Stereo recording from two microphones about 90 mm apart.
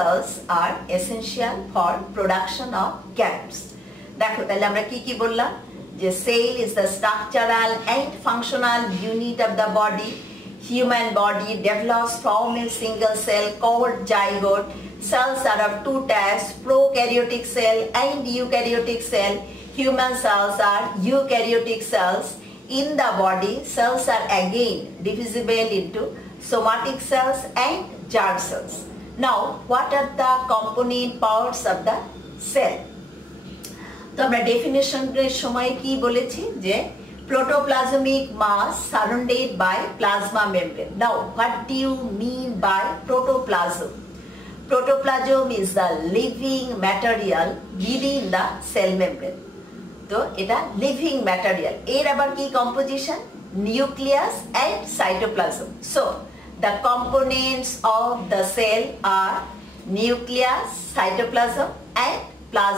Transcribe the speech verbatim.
cells are essential for production of gametes. দেখো তাহলে আমরা কি কি বললাম যে cell is the structural and functional unit of the body. Human body develops from a single cell called zygote. Cells are of two types, prokaryotic cell and eukaryotic cell. Human cells are eukaryotic cells. In the body, cells are again divisible into somatic cells and germ cells. Now, what are the component parts of the cell? তো আমরা ডেফিনিশনের সময় কি বলেছি যে protoplasmic mass surrounded by plasma membrane. Now, what do you mean by protoplasm? Protoplasm is the living material within the cell membrane. তো এটা living material. এর আবার কি composition? Nucleus and cytoplasm. So, the components of the cell are nucleus, cytoplasm and plasma.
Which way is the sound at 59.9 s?
5° left (ahead or behind).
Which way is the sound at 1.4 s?
5° left (ahead or behind).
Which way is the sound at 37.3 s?
5° left (ahead or behind).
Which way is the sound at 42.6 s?
5° left (ahead or behind).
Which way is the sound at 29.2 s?
5° left (ahead or behind).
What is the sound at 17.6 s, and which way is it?
A woman's voice, 10° left (ahead or behind).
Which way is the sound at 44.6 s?
5° left (ahead or behind).